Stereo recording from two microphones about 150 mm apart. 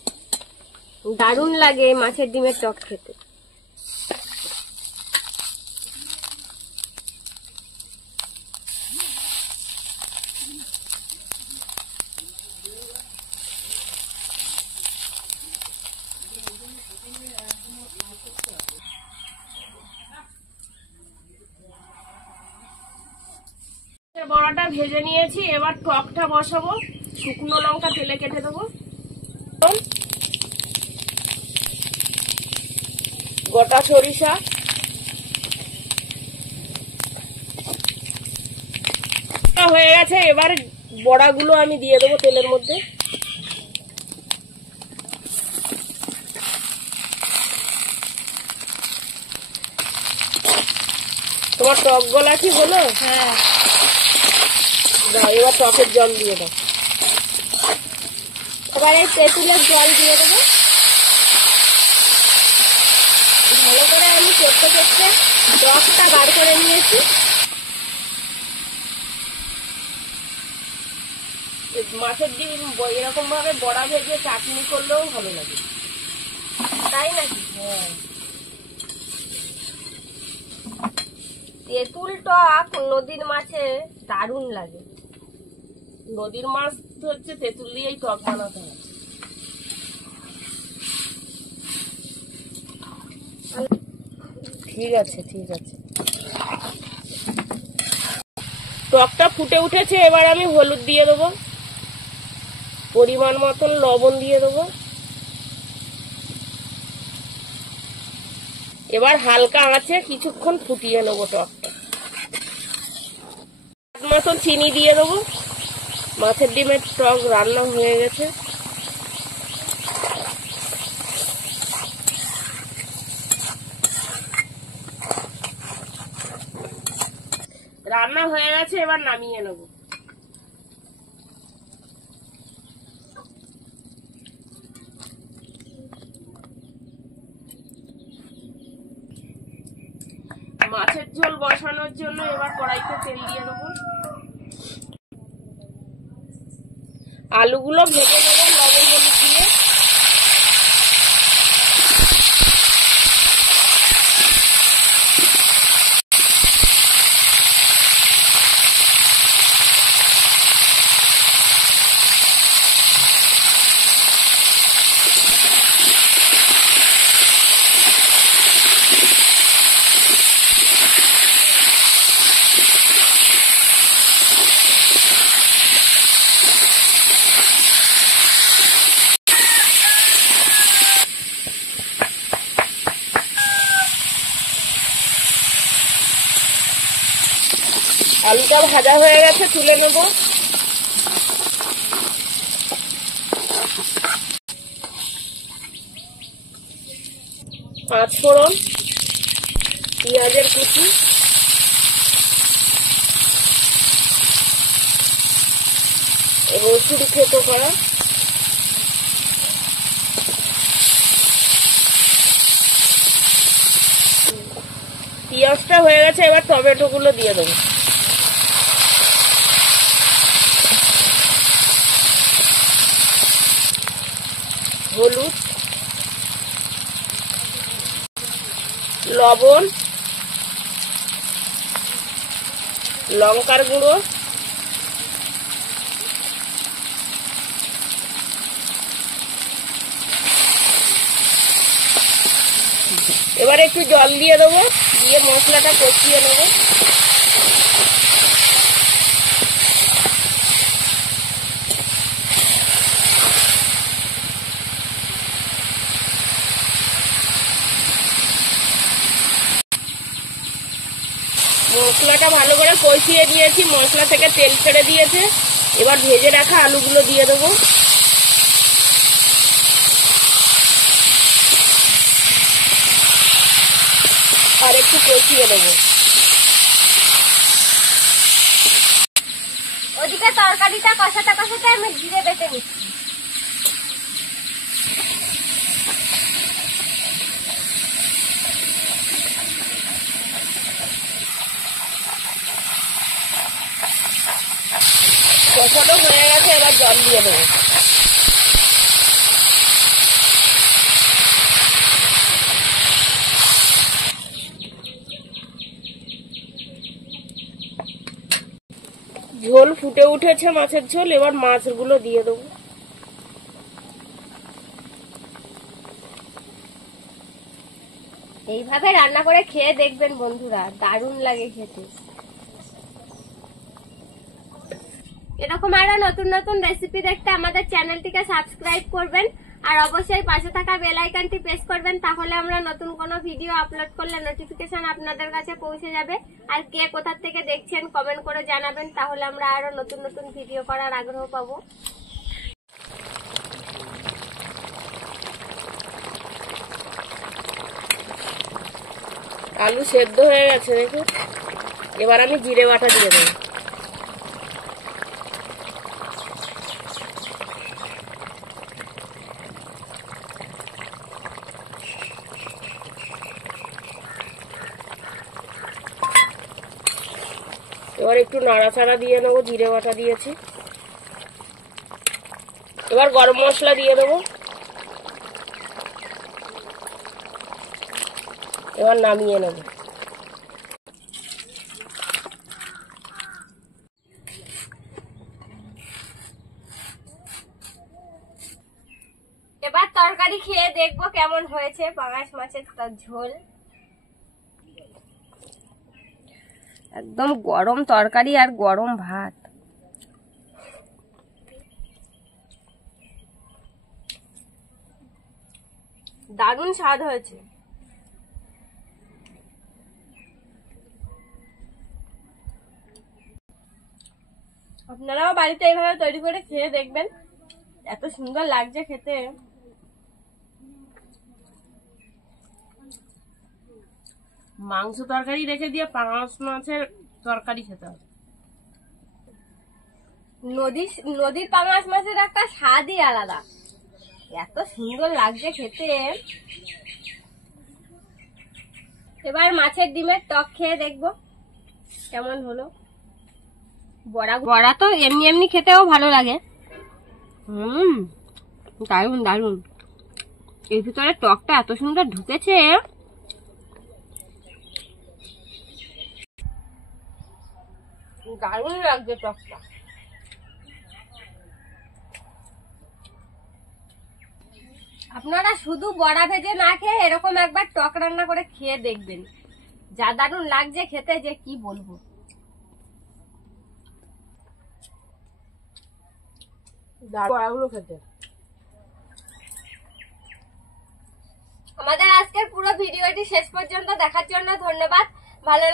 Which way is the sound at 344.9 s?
10° right (ahead or behind).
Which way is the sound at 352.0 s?
85° right.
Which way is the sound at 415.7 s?
20° right (ahead or behind).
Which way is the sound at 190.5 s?
15° right (ahead or behind).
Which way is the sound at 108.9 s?
60° right (ahead or behind).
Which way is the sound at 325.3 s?
15° left (ahead or behind).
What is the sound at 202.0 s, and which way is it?
Water, centre (ahead or behind).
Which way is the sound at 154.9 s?
10° right (ahead or behind).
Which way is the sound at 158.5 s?
Centre (ahead or behind).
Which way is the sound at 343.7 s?
15° right (ahead or behind).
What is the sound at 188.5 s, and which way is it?
Speech, 50° right (ahead or behind).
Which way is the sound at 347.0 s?
10° right (ahead or behind).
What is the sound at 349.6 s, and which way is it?
Speech, 75° right (ahead or behind).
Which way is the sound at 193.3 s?
5° right (ahead or behind).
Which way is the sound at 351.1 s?
20° right (ahead or behind).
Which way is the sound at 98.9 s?
55° right (ahead or behind).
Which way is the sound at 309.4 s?
60° right (ahead or behind).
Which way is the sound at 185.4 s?
10° left (ahead or behind).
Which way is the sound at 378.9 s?
45° right (ahead or behind).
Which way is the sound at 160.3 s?
10° right (ahead or behind).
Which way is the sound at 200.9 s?
5° left (ahead or behind).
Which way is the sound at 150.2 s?
Centre (ahead or behind).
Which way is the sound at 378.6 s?
40° right (ahead or behind).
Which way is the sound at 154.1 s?
Centre (ahead or behind).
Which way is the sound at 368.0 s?
75° right (ahead or behind).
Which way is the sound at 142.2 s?
20° right (ahead or behind).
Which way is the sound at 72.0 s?
10° right (ahead or behind).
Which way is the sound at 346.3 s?
5° right (ahead or behind).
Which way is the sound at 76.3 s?
10° left (ahead or behind).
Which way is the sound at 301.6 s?
10° left (ahead or behind).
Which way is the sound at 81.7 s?
10° left (ahead or behind).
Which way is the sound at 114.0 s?
50° right (ahead or behind).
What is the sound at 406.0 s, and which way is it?
A woman's voice, 25° right (ahead or behind).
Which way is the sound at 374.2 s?
25° right (ahead or behind).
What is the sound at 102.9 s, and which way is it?
Speech, 40° right (ahead or behind).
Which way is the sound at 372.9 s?
55° right (ahead or behind).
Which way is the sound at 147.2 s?
50° right (ahead or behind).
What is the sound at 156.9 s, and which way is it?
Water, 10° right (ahead or behind).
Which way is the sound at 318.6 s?
50° left (ahead or behind).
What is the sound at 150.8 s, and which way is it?
Water, centre (ahead or behind).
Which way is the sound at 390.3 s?
20° right (ahead or behind).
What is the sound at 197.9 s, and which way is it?
Speech, 45° right (ahead or behind).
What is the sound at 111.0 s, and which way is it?
Speech, 40° right (ahead or behind).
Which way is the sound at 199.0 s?
5° right (ahead or behind).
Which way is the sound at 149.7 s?
10° right (ahead or behind).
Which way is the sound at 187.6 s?
10° right (ahead or behind).